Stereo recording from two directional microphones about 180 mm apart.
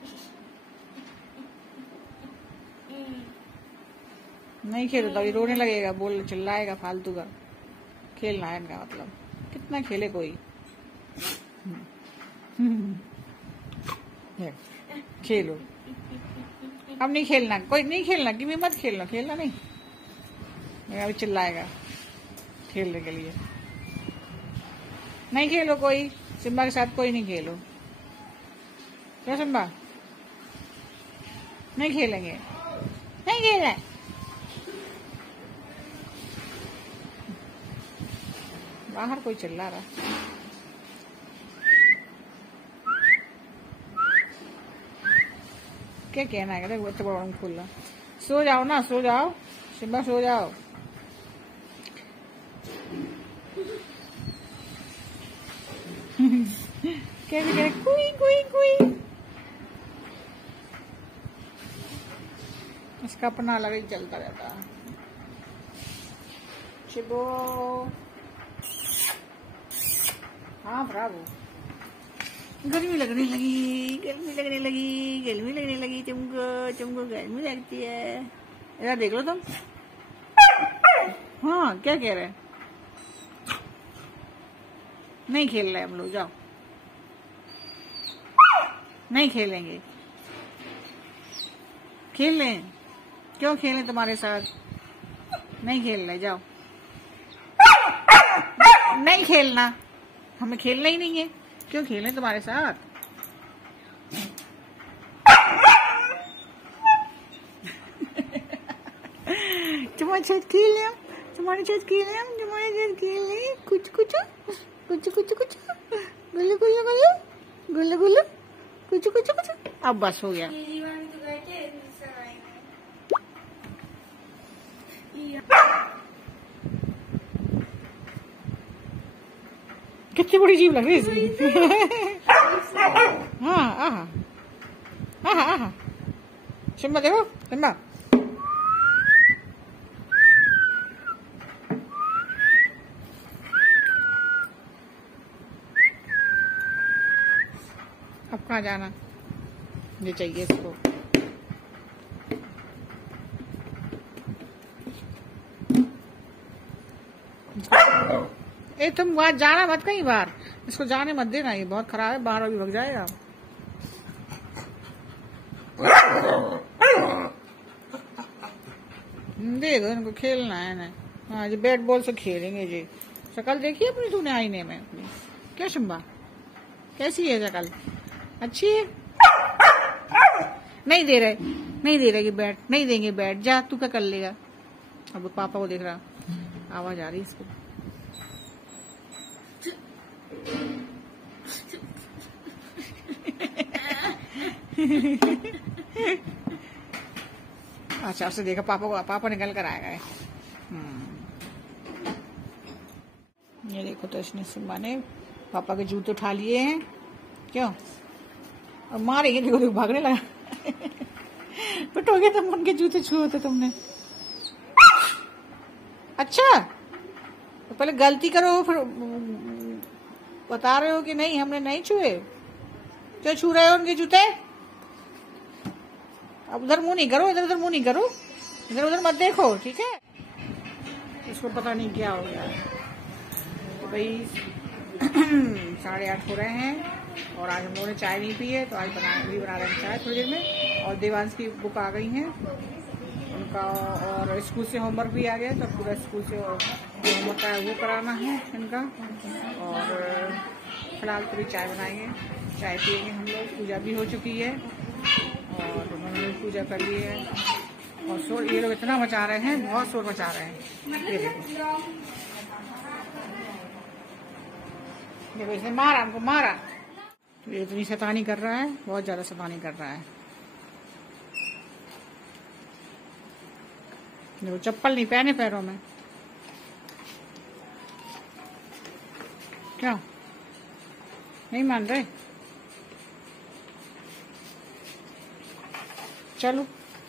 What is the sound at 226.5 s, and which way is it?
A woman's voice, centre (ahead or behind).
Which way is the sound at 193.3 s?
Centre (ahead or behind).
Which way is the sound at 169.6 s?
Centre (ahead or behind).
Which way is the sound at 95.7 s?
15° right (ahead or behind).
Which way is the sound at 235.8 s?
Centre (ahead or behind).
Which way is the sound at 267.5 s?
Centre (ahead or behind).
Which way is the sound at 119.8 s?
10° right (ahead or behind).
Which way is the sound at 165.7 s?
20° right (ahead or behind).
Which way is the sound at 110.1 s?
15° right (ahead or behind).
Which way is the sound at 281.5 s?
Centre (ahead or behind).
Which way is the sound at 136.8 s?
5° right (ahead or behind).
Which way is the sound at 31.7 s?
Centre (ahead or behind).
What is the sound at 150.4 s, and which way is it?
Chop, 40° right (ahead or behind).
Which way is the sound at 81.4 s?
10° right (ahead or behind).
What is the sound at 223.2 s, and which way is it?
A woman's voice, centre (ahead or behind).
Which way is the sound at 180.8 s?
5° right (ahead or behind).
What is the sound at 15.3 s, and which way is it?
A woman's voice, centre (ahead or behind).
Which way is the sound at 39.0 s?
5° right (ahead or behind).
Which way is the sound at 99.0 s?
15° right (ahead or behind).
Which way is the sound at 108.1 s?
30° right (ahead or behind).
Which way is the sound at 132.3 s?
10° right (ahead or behind).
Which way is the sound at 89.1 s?
10° right (ahead or behind).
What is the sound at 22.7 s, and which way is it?
Speech, centre (ahead or behind).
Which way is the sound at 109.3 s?
10° right (ahead or behind).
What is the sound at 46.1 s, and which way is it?
A woman's voice, centre (ahead or behind).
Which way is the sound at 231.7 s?
Centre (ahead or behind).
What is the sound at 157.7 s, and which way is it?
Dog, 15° right (ahead or behind).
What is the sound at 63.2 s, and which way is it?
A woman's voice, 10° right (ahead or behind).